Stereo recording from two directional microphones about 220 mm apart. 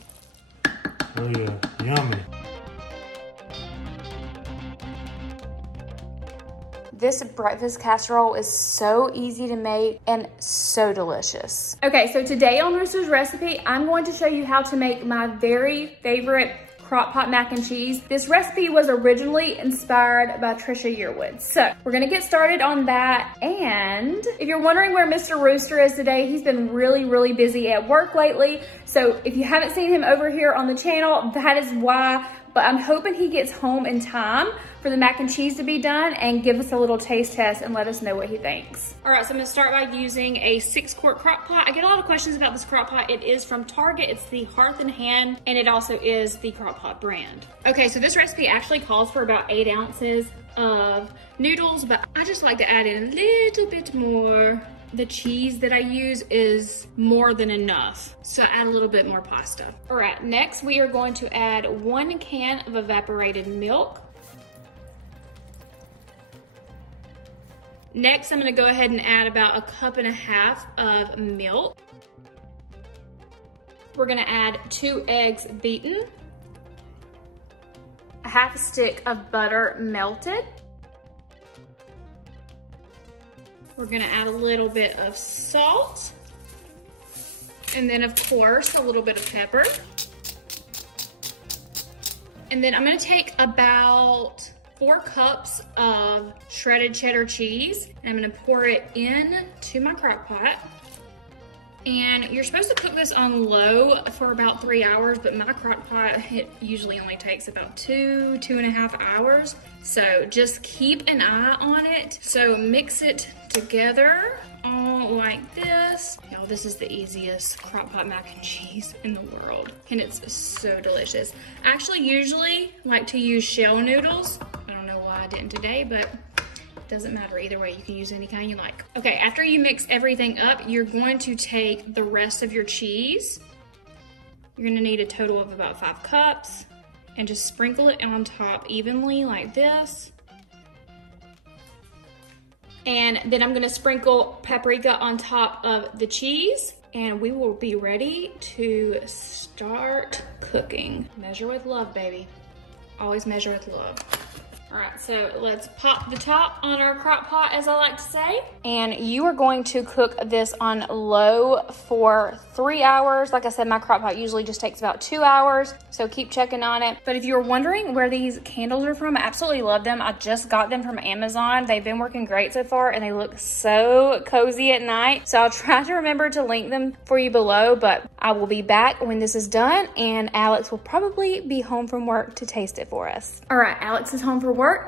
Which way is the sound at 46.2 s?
30° right (ahead or behind).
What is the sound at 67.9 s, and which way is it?
A woman's voice, 35° right (ahead or behind).